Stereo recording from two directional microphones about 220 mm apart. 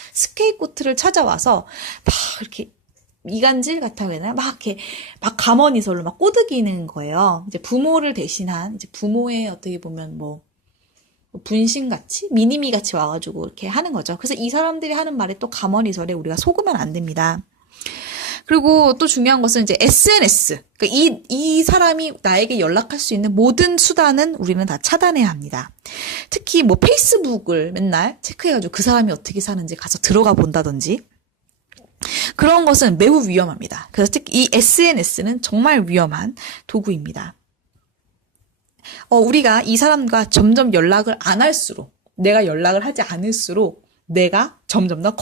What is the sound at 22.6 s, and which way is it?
Speech, 50° right (ahead or behind).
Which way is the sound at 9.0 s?
40° right (ahead or behind).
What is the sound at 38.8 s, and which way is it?
Speech, 45° right (ahead or behind).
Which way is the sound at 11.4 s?
30° right (ahead or behind).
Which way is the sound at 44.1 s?
35° right (ahead or behind).